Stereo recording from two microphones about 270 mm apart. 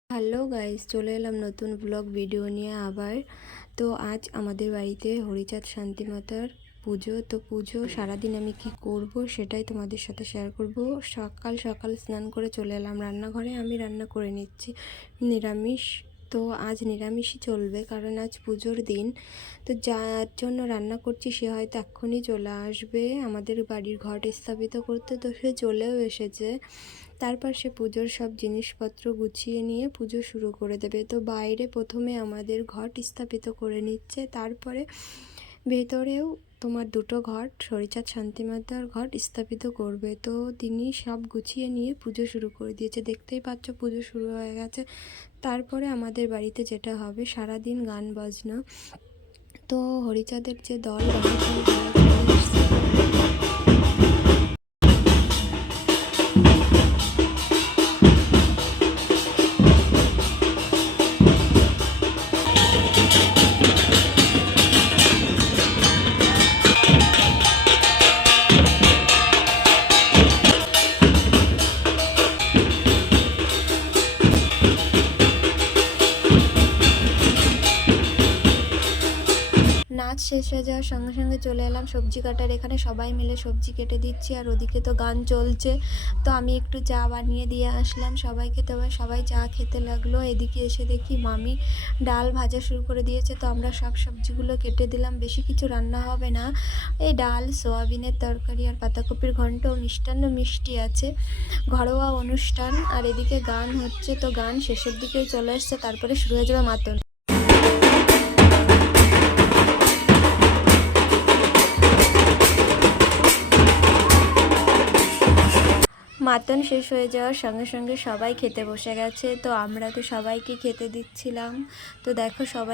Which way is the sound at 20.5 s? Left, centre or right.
Centre.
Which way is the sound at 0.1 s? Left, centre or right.
Centre.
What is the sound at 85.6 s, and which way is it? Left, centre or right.
Speech, centre.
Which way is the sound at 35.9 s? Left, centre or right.
Centre.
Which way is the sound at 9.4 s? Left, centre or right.
Centre.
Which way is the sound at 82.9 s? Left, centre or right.
Centre.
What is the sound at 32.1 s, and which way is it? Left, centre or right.
Speech, centre.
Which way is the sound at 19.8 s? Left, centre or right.
Centre.